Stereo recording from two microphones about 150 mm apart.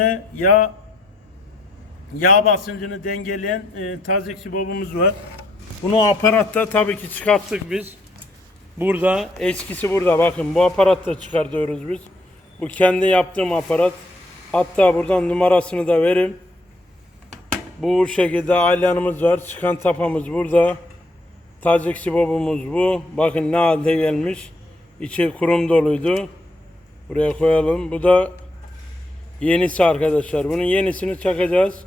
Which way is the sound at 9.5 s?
10° left (ahead or behind).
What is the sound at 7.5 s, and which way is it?
A man's voice, 5° right (ahead or behind).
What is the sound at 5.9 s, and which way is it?
A man's voice, 30° left (ahead or behind).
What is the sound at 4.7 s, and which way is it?
A man's voice, 65° left (ahead or behind).